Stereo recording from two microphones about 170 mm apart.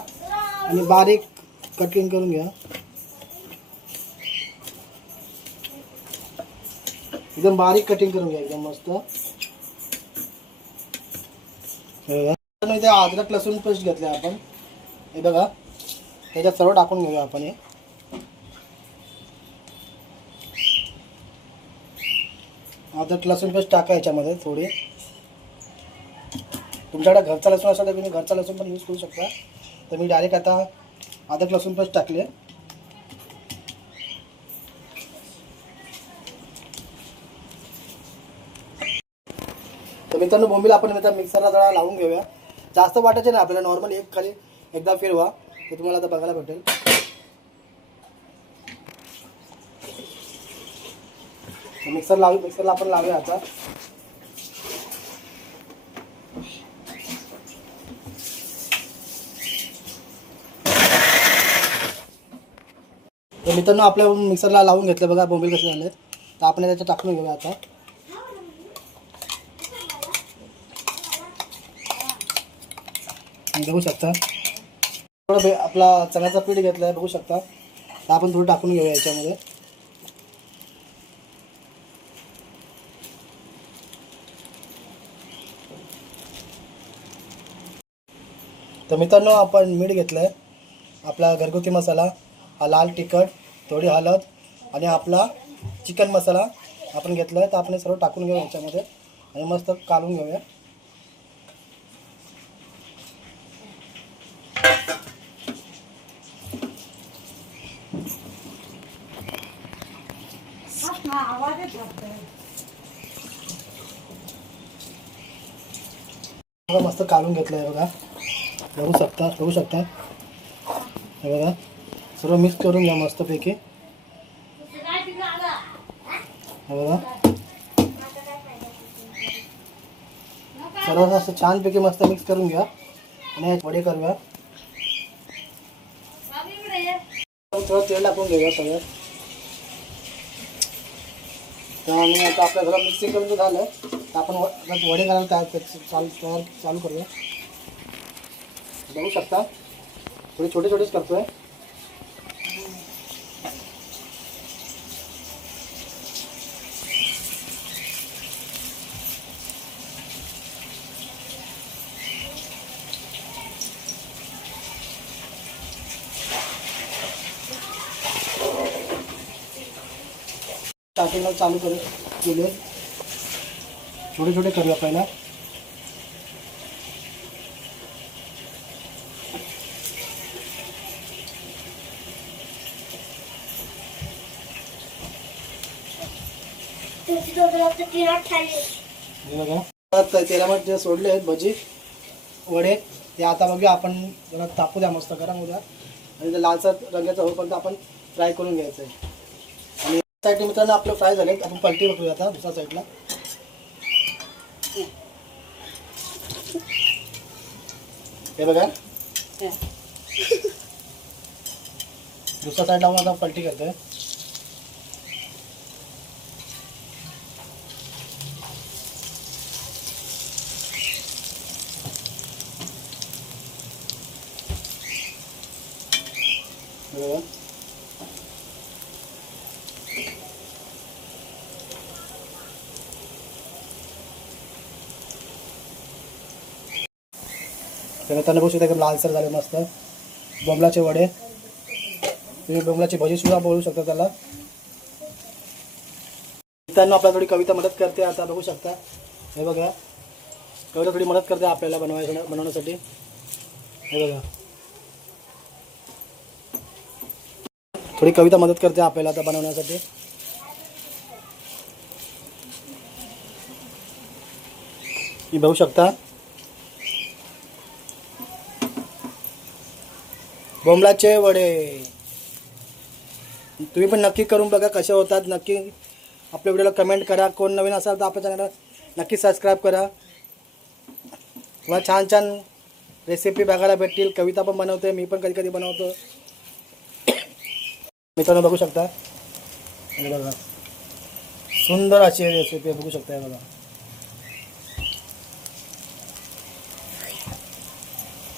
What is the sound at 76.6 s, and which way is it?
Speech, 10° right (ahead or behind).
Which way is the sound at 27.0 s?
30° right (ahead or behind).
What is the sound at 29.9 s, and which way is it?
Speech, 45° right (ahead or behind).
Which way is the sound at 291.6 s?
10° left (ahead or behind).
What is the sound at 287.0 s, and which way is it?
Cough, centre (ahead or behind).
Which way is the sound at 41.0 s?
45° right (ahead or behind).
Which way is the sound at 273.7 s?
Centre (ahead or behind).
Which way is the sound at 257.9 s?
Centre (ahead or behind).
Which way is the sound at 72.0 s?
10° right (ahead or behind).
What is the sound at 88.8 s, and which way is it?
A man's voice, 35° right (ahead or behind).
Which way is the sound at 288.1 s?
5° left (ahead or behind).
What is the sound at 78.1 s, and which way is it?
Speech, 50° right (ahead or behind).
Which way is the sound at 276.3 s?
Centre (ahead or behind).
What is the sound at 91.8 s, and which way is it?
Speech, 55° right (ahead or behind).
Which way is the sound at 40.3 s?
25° right (ahead or behind).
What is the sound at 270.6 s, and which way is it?
Speech, 5° left (ahead or behind).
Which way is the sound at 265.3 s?
10° right (ahead or behind).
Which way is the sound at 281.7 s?
Centre (ahead or behind).